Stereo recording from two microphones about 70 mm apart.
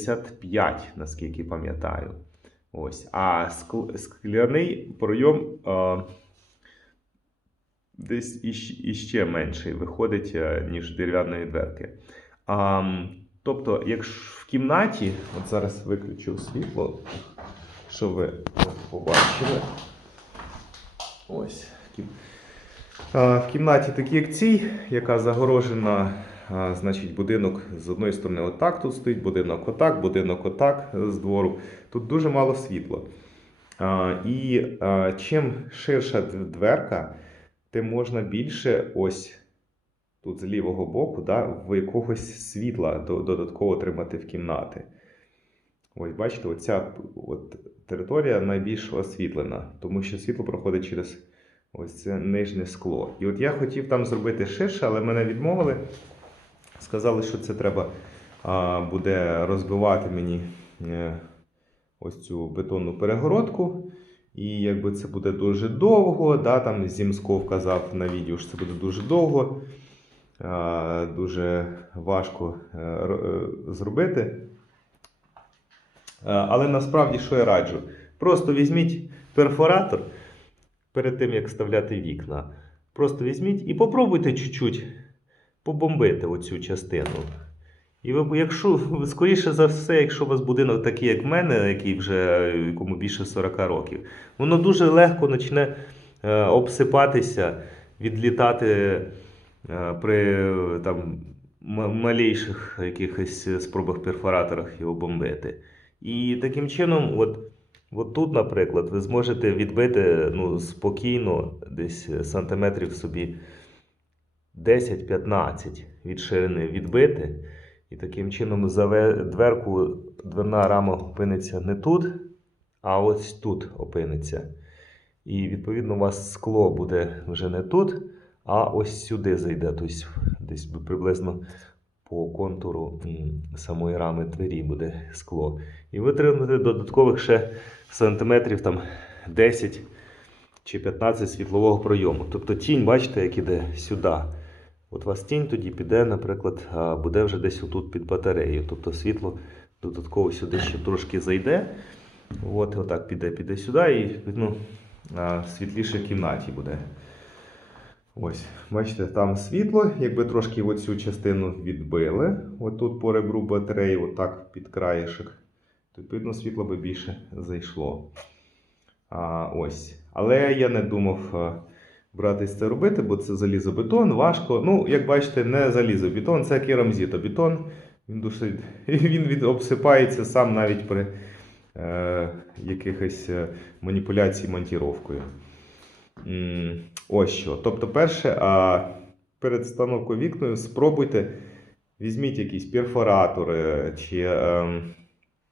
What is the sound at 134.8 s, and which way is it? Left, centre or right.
Speech, centre.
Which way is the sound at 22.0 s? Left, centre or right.
Right.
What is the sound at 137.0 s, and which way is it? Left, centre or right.
Speech, centre.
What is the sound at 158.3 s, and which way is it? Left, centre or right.
Speech, left.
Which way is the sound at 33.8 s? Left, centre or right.
Centre.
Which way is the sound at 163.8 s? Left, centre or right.
Left.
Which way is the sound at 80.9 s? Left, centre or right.
Left.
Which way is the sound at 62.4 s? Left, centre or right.
Left.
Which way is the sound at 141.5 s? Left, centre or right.
Left.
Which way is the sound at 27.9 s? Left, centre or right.
Left.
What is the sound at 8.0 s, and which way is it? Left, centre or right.
Speech, centre.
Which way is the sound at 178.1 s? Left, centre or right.
Left.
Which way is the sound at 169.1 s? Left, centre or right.
Left.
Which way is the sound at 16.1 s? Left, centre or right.
Left.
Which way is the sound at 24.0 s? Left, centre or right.
Left.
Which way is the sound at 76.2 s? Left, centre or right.
Left.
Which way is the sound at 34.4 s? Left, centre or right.
Centre.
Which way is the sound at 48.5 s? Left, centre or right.
Left.